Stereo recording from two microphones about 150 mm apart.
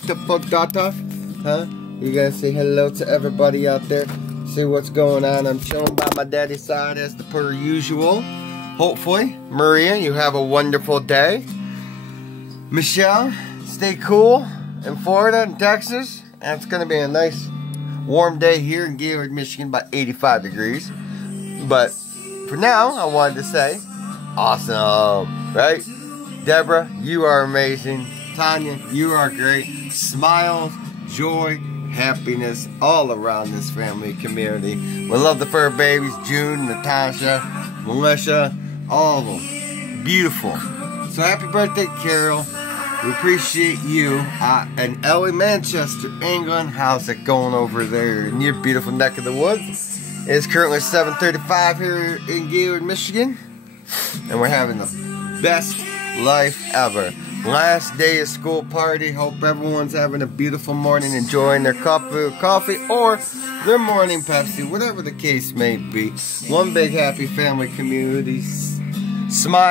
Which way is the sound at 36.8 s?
25° left (ahead or behind).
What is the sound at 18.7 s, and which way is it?
Speech, 75° left (ahead or behind).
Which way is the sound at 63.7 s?
35° left (ahead or behind).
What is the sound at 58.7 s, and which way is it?
Speech, 40° left (ahead or behind).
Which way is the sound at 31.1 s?
65° left (ahead or behind).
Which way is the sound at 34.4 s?
60° left (ahead or behind).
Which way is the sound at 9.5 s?
25° left (ahead or behind).